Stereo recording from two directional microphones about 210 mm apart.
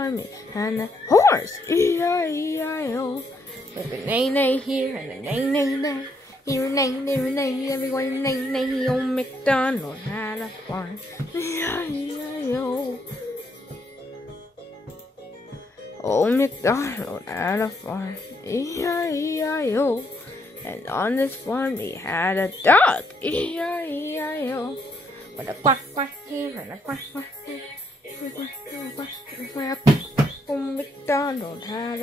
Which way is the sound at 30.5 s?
10° left (ahead or behind).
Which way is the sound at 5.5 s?
15° left (ahead or behind).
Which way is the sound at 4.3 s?
10° left (ahead or behind).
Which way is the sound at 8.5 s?
Centre (ahead or behind).